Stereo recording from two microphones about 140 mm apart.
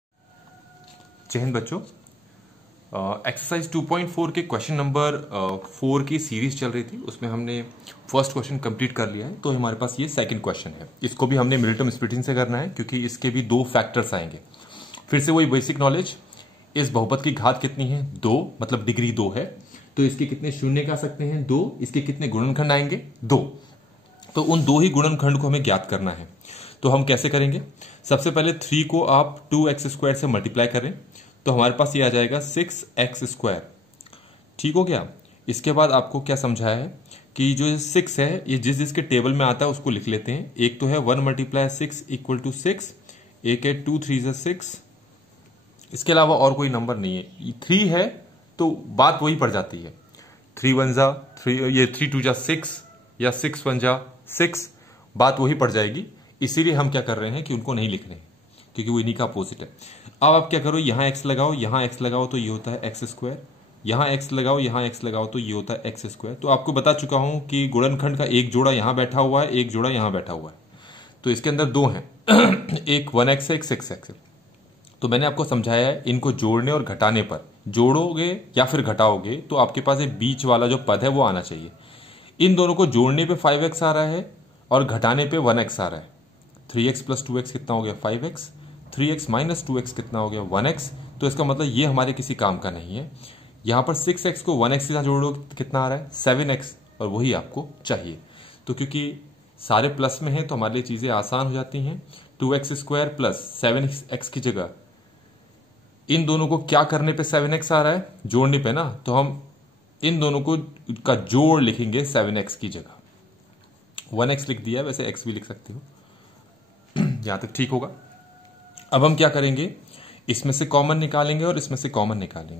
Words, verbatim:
जय हिंद बच्चों, exercise two point four के क्वेश्चन नंबर फोर की सीरीज चल रही थी। उसमें हमने फर्स्ट क्वेश्चन कंप्लीट कर लिया है, तो हमारे पास ये सेकंड क्वेश्चन है। इसको भी हमने मिनटम स्प्लिटिंग से करना है क्योंकि इसके भी दो फैक्टर्स आएंगे। फिर से वही बेसिक नॉलेज, इस बहुपद की घात कितनी है? दो, मतलब डिग्री दो है, तो इसके कितने शून्य आ सकते हैं? दो। इसके कितने गुणनखंड आएंगे? दो। तो उन दो ही गुणनखंड को हमें ज्ञात करना है। तो हम कैसे करेंगे? सबसे पहले थ्री को आप टू एक्स स्क्वायर से मल्टीप्लाई करें तो हमारे पास ये आ जाएगा सिक्स एक्स स्क्वायर। ठीक हो गया। इसके बाद आपको क्या समझाया है कि जो सिक्स है ये जिस जिसके टेबल में आता है उसको लिख लेते हैं। एक तो है one multiply six equal to six, एक है टू थ्री से सिक्स, इसके अलावा और कोई नंबर नहीं है। थ्री है तो बात वही पड़ जाती है, थ्री वन जा थ्री, ये थ्री टू जा सिक्स या सिक्स वन जा सिक्स, बात वही पड़ जाएगी। इसीलिए हम क्या कर रहे हैं कि उनको नहीं लिख रहे हैं क्योंकि वो इन्हीं का अपोजिट है। अब आप क्या करो, यहां एक्स लगाओ, यहां एक्स लगाओ तो ये होता है एक्स स्क्वायर, यहां एक्स लगाओ, यहां एक्स लगाओ तो ये होता है एक्स स्क्वायर। तो आपको बता चुका हूं कि गुणनखंड का एक जोड़ा यहां बैठा हुआ है, एक जोड़ा यहां बैठा हुआ है, तो इसके अंदर दो हैं एक वन एक्स है, एक सिक्स एक्स है। तो मैंने आपको समझाया है इनको जोड़ने और घटाने पर, जोड़ोगे या फिर घटाओगे तो आपके पास एक बीच वाला जो पद है वो आना चाहिए। इन दोनों को जोड़ने पे फाइव एक्स आ रहा है और घटाने पे वन एक्स आ रहा है। Three x plus two x कितना हो गया? Five x. Three x minus two x कितना हो गया? One x. तो इसका मतलब ये हमारे किसी काम का नहीं है। यहां पर सिक्स एक्स को वन एक्स के साथ जोड़ो कितना आ रहा है? सेवन एक्स, और वही आपको चाहिए। तो क्योंकि सारे प्लस में है तो हमारे लिए चीजें आसान हो जाती हैं। To x square plus seven x की जगह इन दोनों को क्या करने पे सेवन एक्स आ रहा है? जोड़ने पे ना, तो हम इन दोनों को का जोड़ लिखेंगे सेवन एक्स की जगह। वन एक्स लिख दिया, वैसे एक्स भी लिख सकते हो, यहां तक ठीक होगा। अब हम क्या करेंगे, इसमें से कॉमन निकालेंगे और इसमें से कॉमन निकालेंगे।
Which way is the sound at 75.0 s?
40° left (ahead or behind).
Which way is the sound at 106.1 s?
35° left (ahead or behind).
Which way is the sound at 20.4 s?
70° left (ahead or behind).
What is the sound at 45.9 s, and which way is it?
A man's voice, 40° left (ahead or behind).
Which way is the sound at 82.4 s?
45° left (ahead or behind).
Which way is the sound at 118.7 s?
45° left (ahead or behind).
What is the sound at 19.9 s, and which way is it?
Speech, 70° left (ahead or behind).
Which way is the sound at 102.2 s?
40° left (ahead or behind).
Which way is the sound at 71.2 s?
30° left (ahead or behind).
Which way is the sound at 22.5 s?
35° left (ahead or behind).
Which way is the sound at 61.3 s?
55° left (ahead or behind).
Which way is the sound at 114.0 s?
40° left (ahead or behind).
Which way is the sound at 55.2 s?
30° left (ahead or behind).